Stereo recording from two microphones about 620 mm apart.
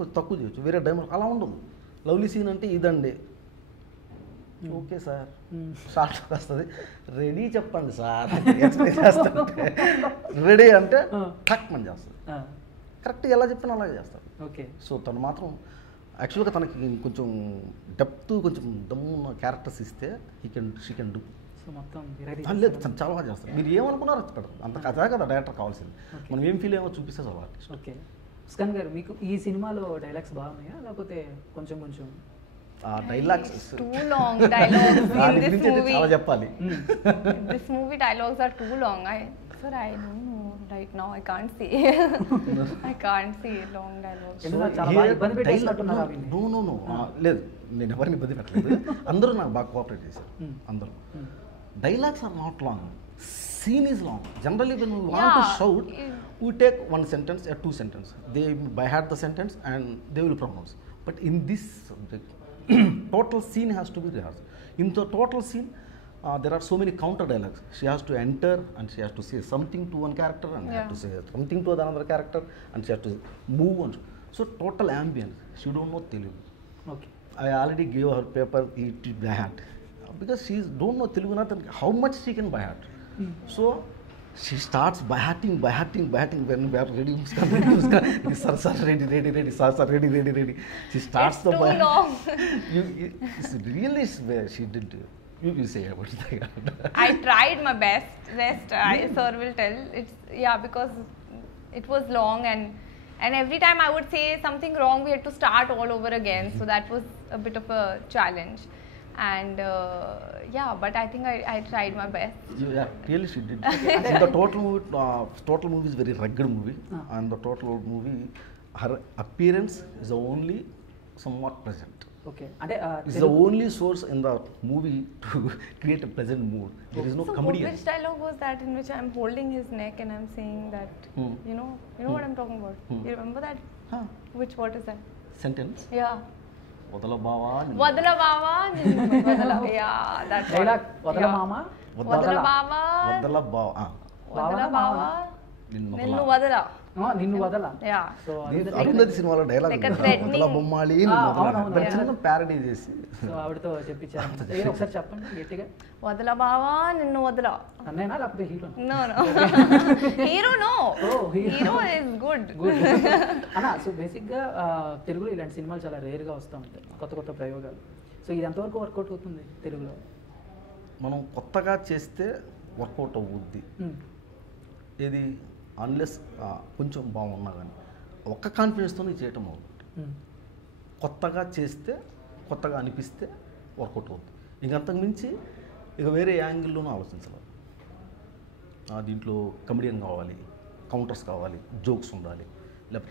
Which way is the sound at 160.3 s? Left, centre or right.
Left.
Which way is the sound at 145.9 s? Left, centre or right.
Left.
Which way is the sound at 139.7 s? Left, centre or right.
Left.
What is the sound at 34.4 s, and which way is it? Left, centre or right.
Speech, right.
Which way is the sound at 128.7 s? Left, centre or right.
Left.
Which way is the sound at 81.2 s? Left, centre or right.
Right.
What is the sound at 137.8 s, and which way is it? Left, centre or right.
A woman's voice, left.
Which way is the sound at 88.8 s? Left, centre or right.
Right.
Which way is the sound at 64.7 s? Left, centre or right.
Right.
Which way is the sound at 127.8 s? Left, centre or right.
Left.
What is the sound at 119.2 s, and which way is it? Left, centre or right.
Speech, right.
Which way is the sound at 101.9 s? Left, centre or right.
Left.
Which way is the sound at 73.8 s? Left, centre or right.
Right.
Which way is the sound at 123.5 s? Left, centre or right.
Right.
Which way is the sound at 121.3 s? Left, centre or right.
Right.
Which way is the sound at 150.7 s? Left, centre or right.
Right.